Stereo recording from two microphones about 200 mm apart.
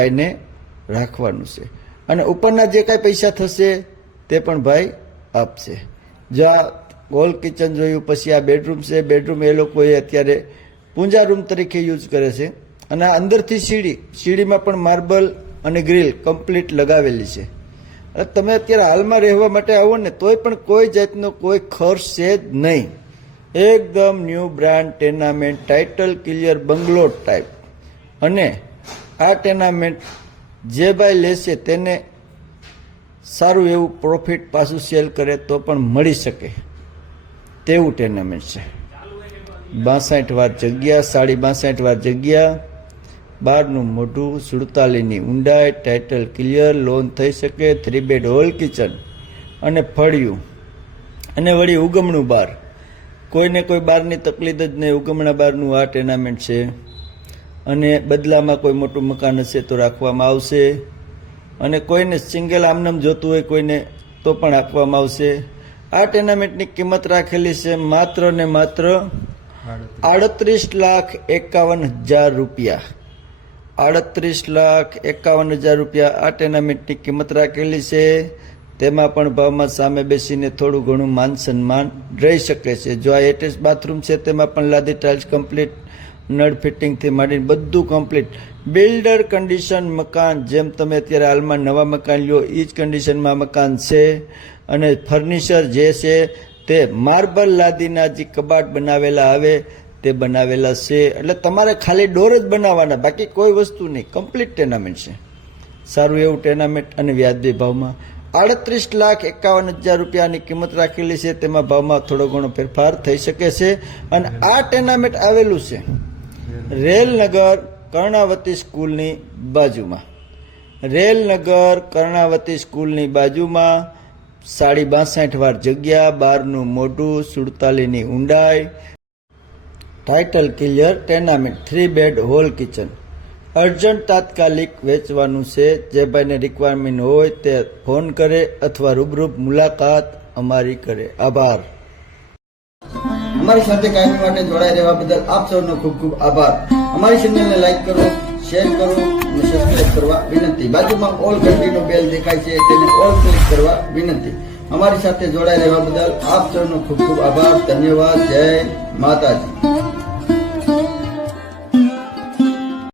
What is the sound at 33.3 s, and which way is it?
Mantra, 40° right (ahead or behind).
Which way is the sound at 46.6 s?
40° right (ahead or behind).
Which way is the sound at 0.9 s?
45° right (ahead or behind).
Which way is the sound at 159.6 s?
Centre (ahead or behind).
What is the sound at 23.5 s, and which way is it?
Mantra, 35° right (ahead or behind).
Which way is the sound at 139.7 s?
40° right (ahead or behind).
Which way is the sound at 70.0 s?
45° right (ahead or behind).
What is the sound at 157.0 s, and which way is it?
Music, centre (ahead or behind).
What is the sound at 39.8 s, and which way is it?
Mantra, 40° right (ahead or behind).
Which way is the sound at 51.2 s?
40° right (ahead or behind).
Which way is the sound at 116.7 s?
40° right (ahead or behind).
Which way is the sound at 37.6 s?
40° right (ahead or behind).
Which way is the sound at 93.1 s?
40° right (ahead or behind).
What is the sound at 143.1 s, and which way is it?
Music, centre (ahead or behind).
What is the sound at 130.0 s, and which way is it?
A man's voice, 40° right (ahead or behind).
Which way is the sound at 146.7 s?
Centre (ahead or behind).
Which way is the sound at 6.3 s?
40° right (ahead or behind).